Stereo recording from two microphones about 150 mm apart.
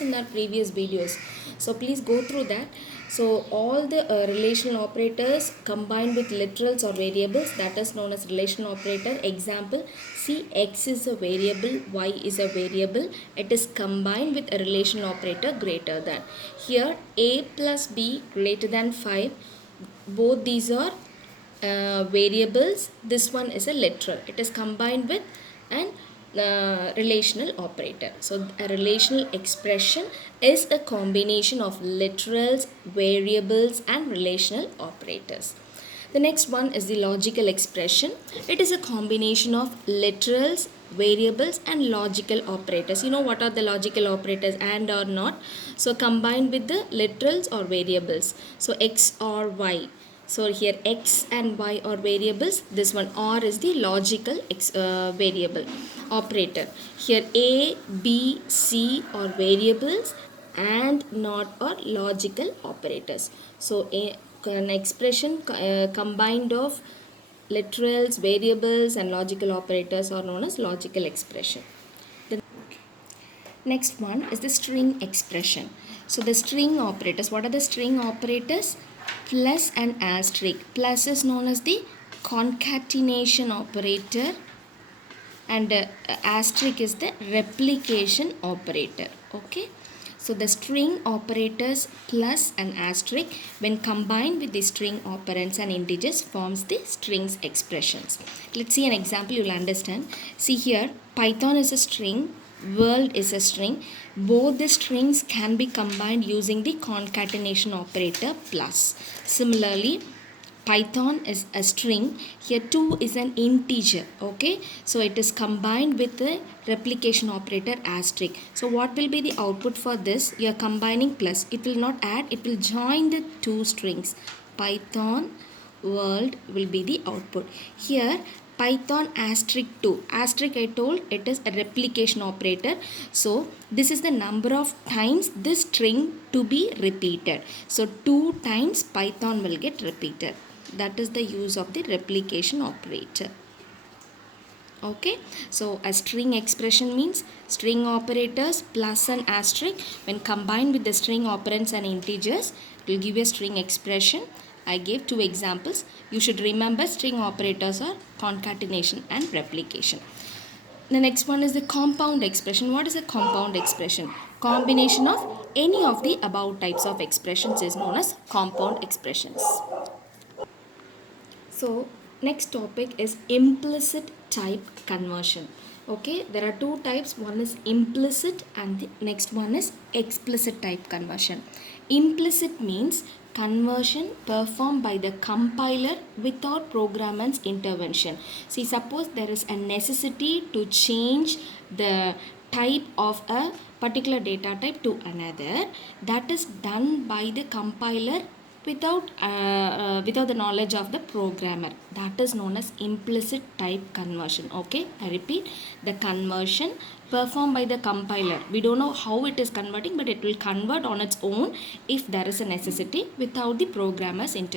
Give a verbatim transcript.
in our previous videos, so please go through that. So all the uh, relational operators combined with literals or variables, that is known as relational operator. Example, see, x is a variable, y is a variable, it is combined with a relational operator greater than. Here a plus b greater than five, both these are uh, variables, this one is a literal, it is combined with an Uh, relational operator. So a relational expression is a combination of literals, variables and relational operators. The next one is the logical expression. It is a combination of literals, variables and logical operators. You know what are the logical operators? And or not. So combined with the literals or variables. So x or y. So here x and y are variables. This one or is the logical ex, uh, variable operator. Here a, b, c are variables and not are logical operators. So a, an expression uh, combined of literals, variables and logical operators are known as logical expression. The next one is the string expression. So the string operators, what are the string operators? Plus and asterisk. Plus is known as the concatenation operator and uh, asterisk is the replication operator. Okay. So the string operators plus and asterisk when combined with the string operands and integers forms the strings expressions. Let's see an example, you will understand. See here, Python is a string, world is a string. Both the strings can be combined using the concatenation operator plus. Similarly, Python is a string. Here two is an integer. Okay, so it is combined with the replication operator asterisk. So what will be the output for this? You are combining plus. It will not add, it will join the two strings. Python world will be the output. Here Python asterisk two. Asterisk I told it is a replication operator. So this is the number of times this string to be repeated. So two times Python will get repeated. That is the use of the replication operator. Okay. So a string expression means string operators plus an asterisk when combined with the string operands and integers it will give a string expression. I gave two examples. You should remember string operators are concatenation and replication. The next one is the compound expression. What is a compound expression? Combination of any of the above types of expressions is known as compound expressions. So next topic is implicit type conversion. Okay, there are two types. One is implicit and the next one is explicit type conversion. Implicit means conversion performed by the compiler without programmer's intervention. See, suppose there is a necessity to change the type of a particular data type to another, that is done by the compiler without uh, uh, without the knowledge of the programmer. That is known as implicit type conversion. Okay, I repeat, the conversion performed by the compiler. We don't know how it is converting, but it will convert on its own if there is a necessity without the programmer's intervention.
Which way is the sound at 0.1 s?
60° left (ahead or behind).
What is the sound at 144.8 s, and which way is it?
A woman's voice, 55° left (ahead or behind).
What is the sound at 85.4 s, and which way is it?
A woman's voice, 55° left (ahead or behind).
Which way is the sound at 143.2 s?
60° left (ahead or behind).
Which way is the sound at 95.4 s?
60° left (ahead or behind).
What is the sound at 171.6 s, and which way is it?
A woman's voice, 55° left (ahead or behind).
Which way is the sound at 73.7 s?
60° left (ahead or behind).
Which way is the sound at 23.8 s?
55° left (ahead or behind).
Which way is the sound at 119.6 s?
60° left (ahead or behind).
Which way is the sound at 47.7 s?
55° left (ahead or behind).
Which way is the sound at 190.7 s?
50° left (ahead or behind).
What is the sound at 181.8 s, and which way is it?
A woman's voice, 65° left (ahead or behind).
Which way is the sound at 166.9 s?
55° left (ahead or behind).